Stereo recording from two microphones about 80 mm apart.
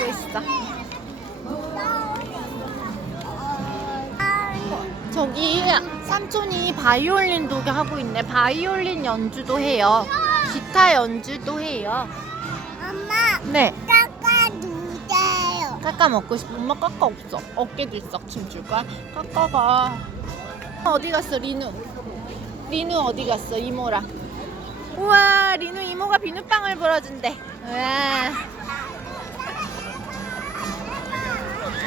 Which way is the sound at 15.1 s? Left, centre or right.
Right.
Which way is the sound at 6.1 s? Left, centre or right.
Right.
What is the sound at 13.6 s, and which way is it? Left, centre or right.
Child singing, right.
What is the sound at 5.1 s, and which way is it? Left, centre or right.
Music, right.